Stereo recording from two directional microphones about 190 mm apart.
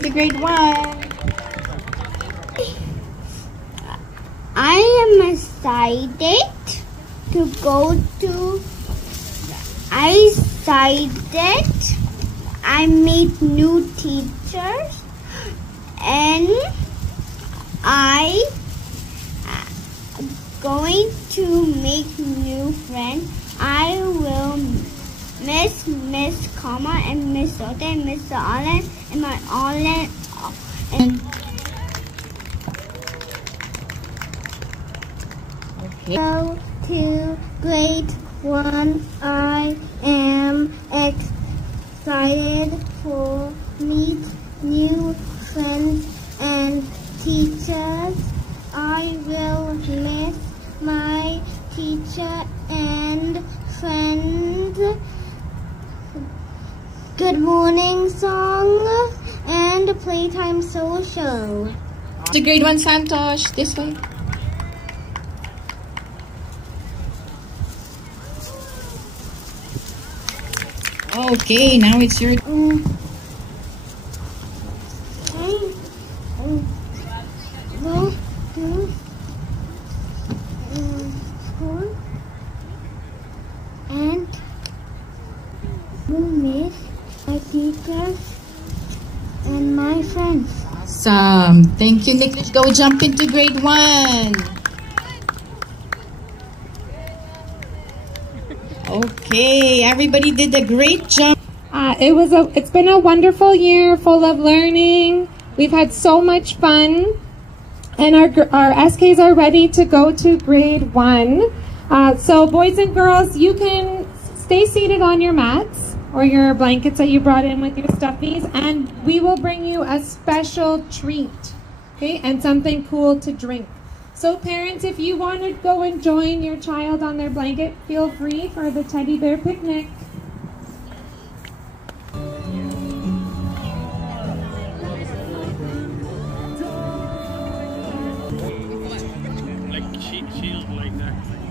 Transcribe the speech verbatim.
The grade one. I am excited to go to. I excited. I meet new teachers, and I going to make new friends. I will miss Miss Kama and Miss Sote and Mister Allen and my Allen and okay. Go to grade one. I am excited for meet new friends and teachers. I will miss my teacher and friends. Good morning song and playtime social. The grade one Santosh, this way. Okay, now it's your um, I, um, go to um, school and will miss my teachers and my friends. Awesome. Thank you, Nick. Let's go jump into grade one. Okay, everybody did a great job. Uh, it was a, it's been a wonderful year full of learning. We've had so much fun. And our, our S Ks are ready to go to grade one. Uh, so boys and girls, you can stay seated on your mats or your blankets that you brought in with your stuffies, and we will bring you a special treat, okay, and something cool to drink. So parents, if you want to go and join your child on their blanket, feel free for the teddy bear picnic. Like sheet shield like that.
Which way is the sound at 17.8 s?
10° right (ahead or behind).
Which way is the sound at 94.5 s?
65° left (ahead or behind).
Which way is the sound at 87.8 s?
20° right (ahead or behind).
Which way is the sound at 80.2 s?
20° right (ahead or behind).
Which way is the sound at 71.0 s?
60° right (ahead or behind).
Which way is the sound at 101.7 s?
5° right (ahead or behind).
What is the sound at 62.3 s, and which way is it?
Speech, 25° right (ahead or behind).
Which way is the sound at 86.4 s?
20° right (ahead or behind).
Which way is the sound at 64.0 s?
40° right (ahead or behind).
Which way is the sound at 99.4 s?
35° right (ahead or behind).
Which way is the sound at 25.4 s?
10° right (ahead or behind).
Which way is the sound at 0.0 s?
10° right (ahead or behind).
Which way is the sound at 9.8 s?
10° right (ahead or behind).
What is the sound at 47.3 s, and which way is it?
Child singing, 15° right (ahead or behind).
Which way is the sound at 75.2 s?
20° right (ahead or behind).